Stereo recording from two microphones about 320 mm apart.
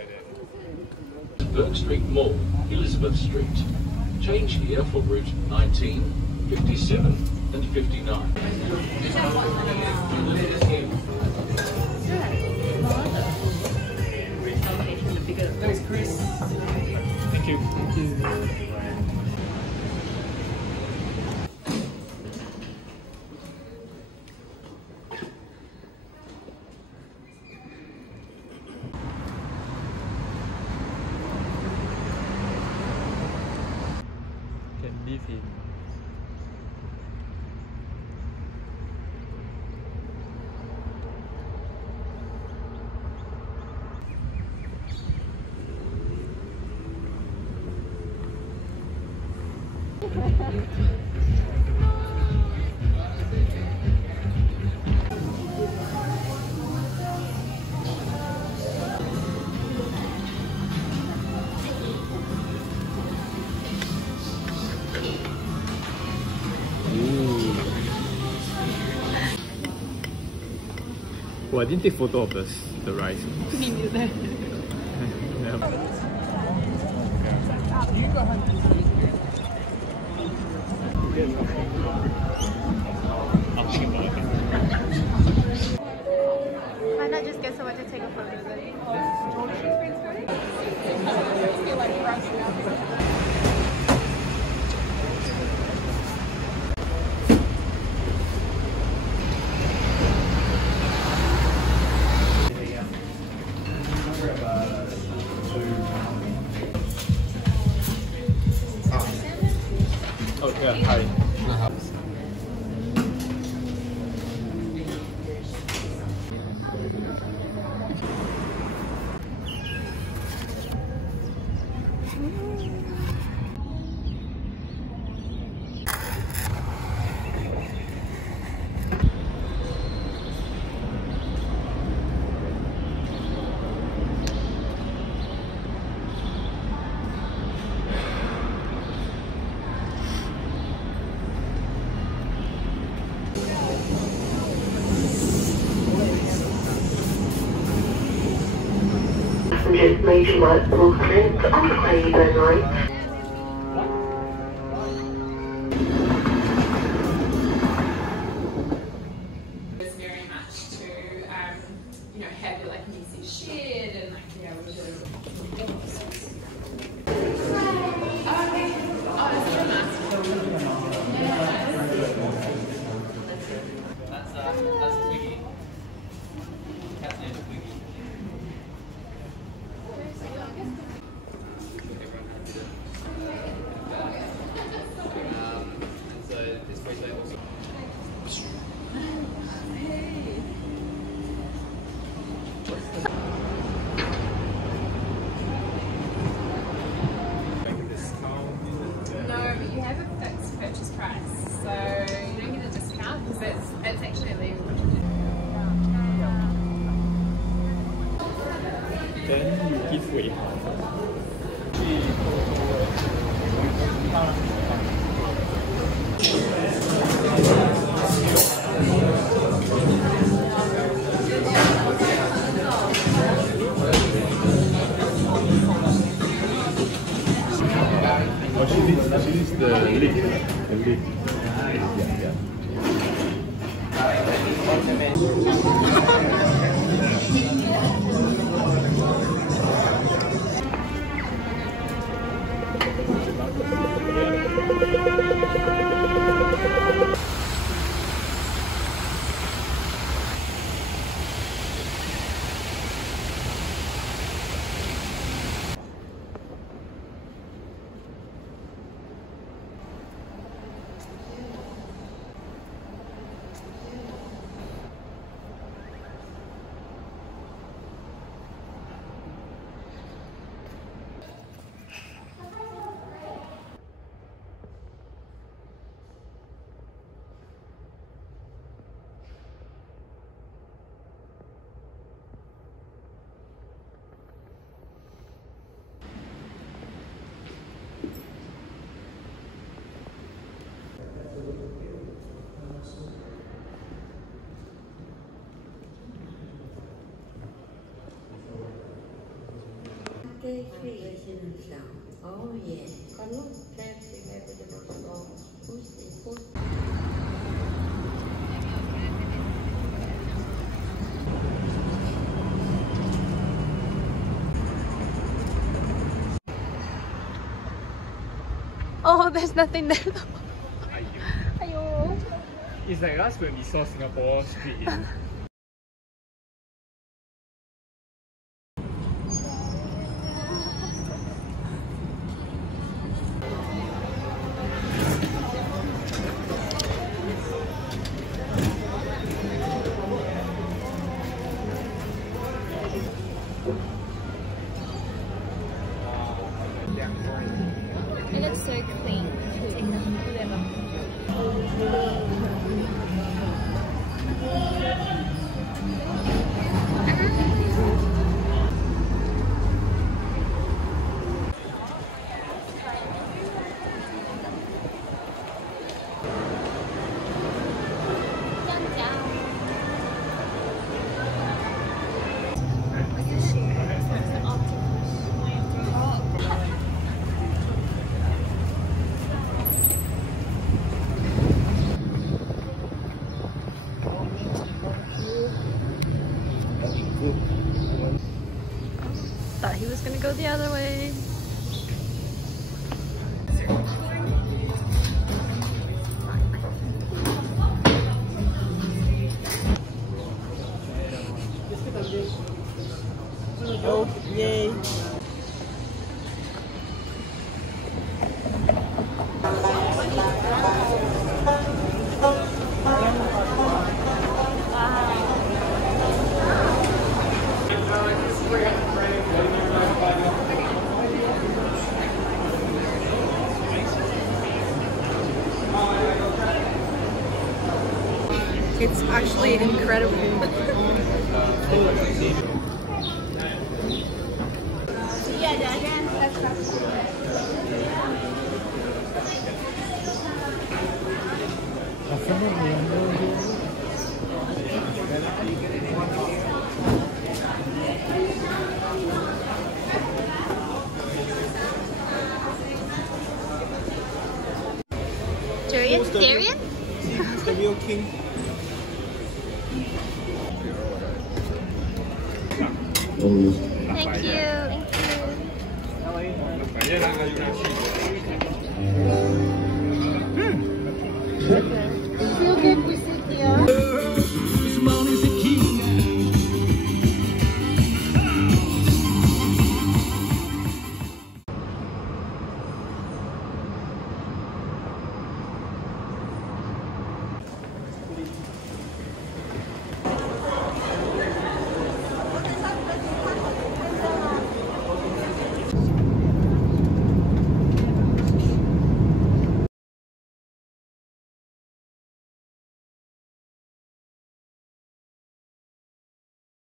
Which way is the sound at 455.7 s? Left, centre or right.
Centre.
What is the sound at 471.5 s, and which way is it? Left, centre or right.
Vehicle, right.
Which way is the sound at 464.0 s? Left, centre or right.
Centre.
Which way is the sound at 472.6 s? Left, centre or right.
Centre.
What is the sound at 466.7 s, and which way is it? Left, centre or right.
Speech, right.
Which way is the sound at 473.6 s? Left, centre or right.
Centre.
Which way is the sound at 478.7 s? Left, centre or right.
Centre.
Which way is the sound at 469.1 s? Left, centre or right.
Centre.